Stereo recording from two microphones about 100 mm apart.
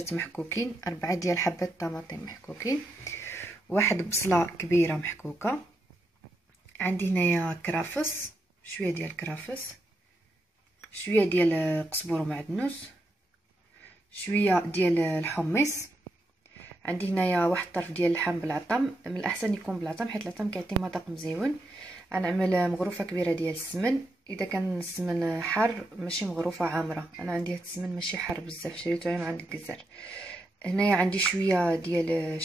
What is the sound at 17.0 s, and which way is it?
Speech, 15° left (ahead or behind).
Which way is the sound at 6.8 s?
20° left (ahead or behind).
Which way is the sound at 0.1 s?
20° left (ahead or behind).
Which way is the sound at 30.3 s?
10° left (ahead or behind).